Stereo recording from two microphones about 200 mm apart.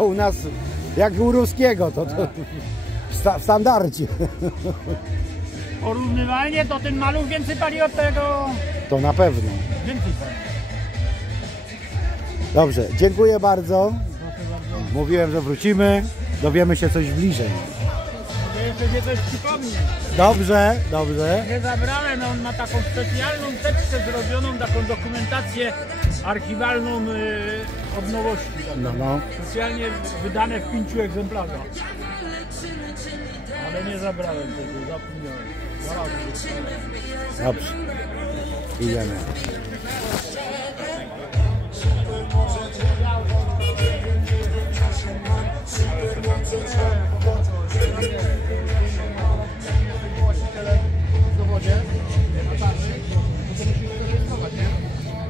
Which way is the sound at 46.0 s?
10° left (ahead or behind).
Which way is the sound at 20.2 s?
Centre (ahead or behind).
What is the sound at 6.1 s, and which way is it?
A man's voice, 5° right (ahead or behind).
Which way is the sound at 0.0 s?
5° left (ahead or behind).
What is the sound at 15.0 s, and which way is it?
A man's voice, centre (ahead or behind).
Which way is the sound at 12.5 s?
20° left (ahead or behind).